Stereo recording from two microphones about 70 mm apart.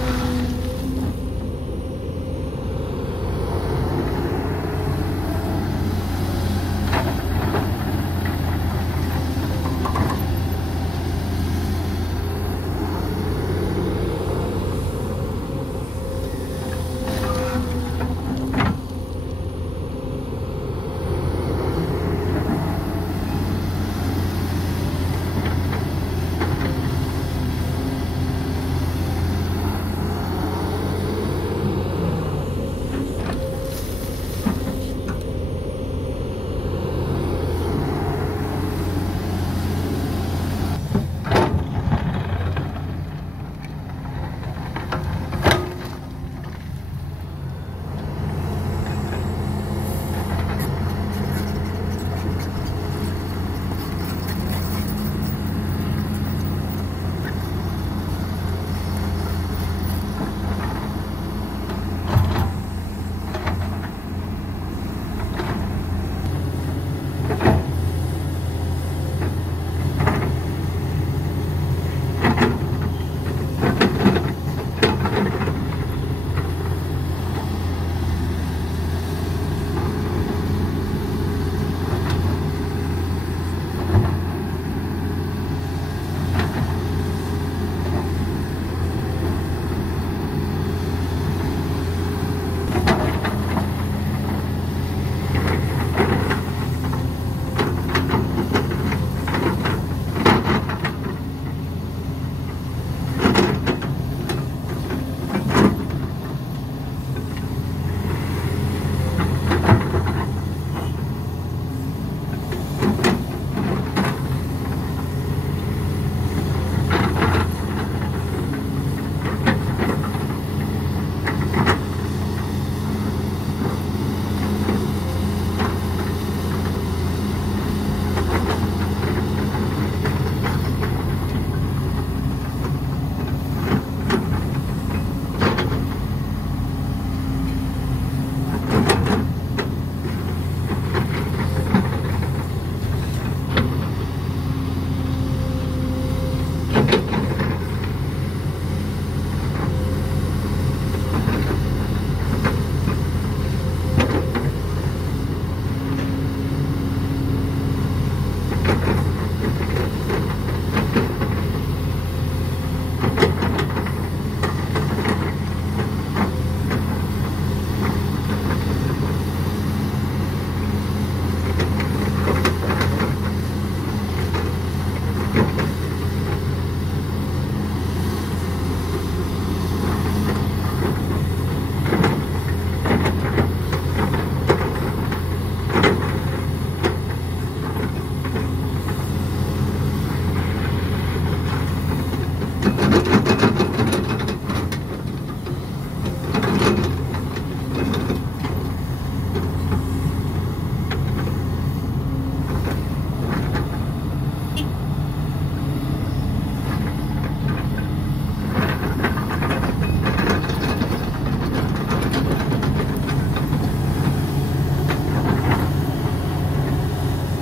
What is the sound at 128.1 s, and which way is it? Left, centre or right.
Vehicle, centre.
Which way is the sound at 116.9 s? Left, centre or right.
Centre.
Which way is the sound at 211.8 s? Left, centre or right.
Right.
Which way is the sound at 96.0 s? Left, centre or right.
Right.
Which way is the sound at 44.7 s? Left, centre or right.
Centre.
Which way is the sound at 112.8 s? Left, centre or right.
Right.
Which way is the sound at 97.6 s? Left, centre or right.
Right.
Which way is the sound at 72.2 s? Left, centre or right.
Right.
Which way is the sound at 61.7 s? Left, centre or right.
Right.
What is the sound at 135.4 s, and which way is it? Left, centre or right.
Train, right.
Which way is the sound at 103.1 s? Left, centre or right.
Right.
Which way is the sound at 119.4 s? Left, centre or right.
Centre.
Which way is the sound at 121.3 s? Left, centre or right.
Right.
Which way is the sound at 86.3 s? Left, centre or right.
Centre.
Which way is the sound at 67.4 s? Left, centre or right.
Right.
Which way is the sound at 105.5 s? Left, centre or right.
Right.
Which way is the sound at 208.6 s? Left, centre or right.
Right.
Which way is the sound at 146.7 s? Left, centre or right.
Right.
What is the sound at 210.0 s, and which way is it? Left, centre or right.
Train, right.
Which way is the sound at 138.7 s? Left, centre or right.
Right.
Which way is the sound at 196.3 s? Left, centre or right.
Right.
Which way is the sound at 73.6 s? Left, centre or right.
Right.